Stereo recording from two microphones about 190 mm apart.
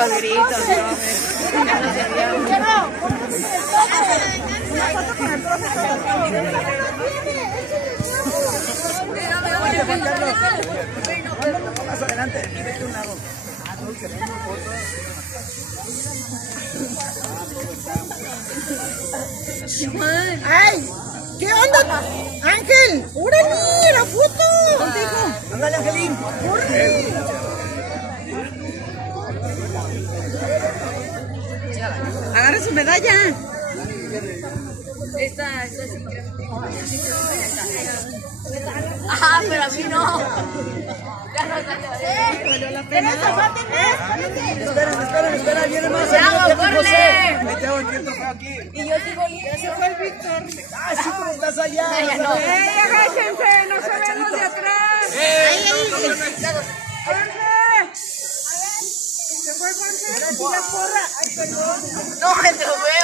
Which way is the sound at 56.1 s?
5° right (ahead or behind).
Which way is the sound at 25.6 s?
Centre (ahead or behind).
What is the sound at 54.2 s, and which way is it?
Speech, 55° right (ahead or behind).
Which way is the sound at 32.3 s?
55° left (ahead or behind).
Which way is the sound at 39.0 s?
5° right (ahead or behind).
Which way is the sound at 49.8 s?
70° left (ahead or behind).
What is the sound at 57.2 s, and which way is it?
Vehicle, 40° right (ahead or behind).